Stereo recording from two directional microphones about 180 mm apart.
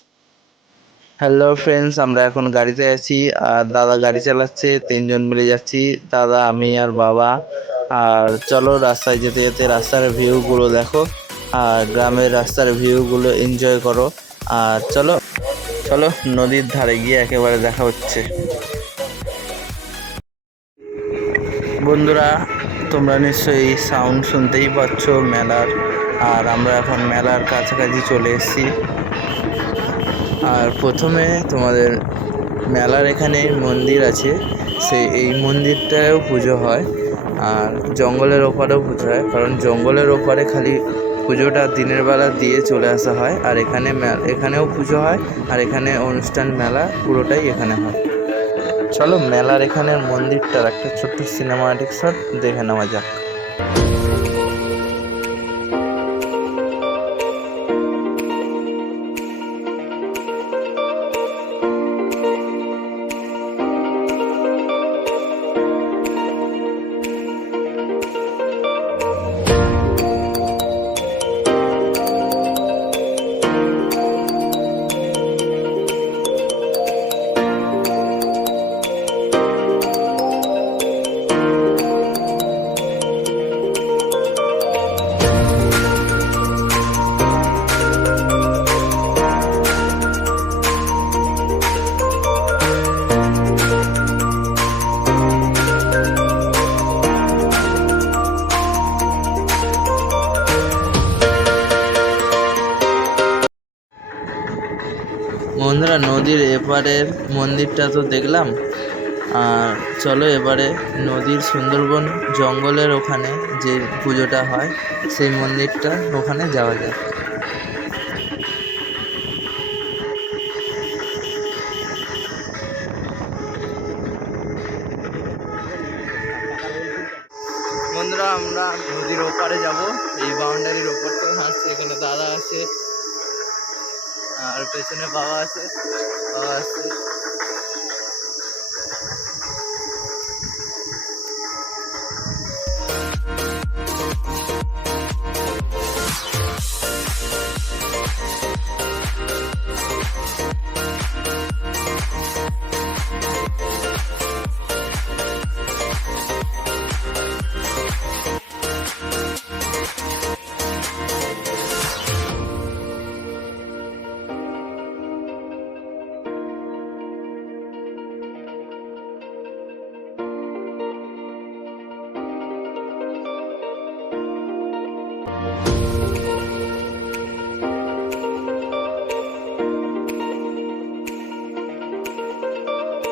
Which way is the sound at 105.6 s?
25° right (ahead or behind).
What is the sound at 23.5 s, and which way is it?
Speech, 30° right (ahead or behind).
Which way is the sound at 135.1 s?
10° left (ahead or behind).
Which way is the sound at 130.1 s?
10° left (ahead or behind).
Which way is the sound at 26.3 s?
30° right (ahead or behind).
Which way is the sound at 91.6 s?
Centre (ahead or behind).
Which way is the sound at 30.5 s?
30° right (ahead or behind).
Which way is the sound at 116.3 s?
20° right (ahead or behind).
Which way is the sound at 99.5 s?
Centre (ahead or behind).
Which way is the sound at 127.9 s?
10° left (ahead or behind).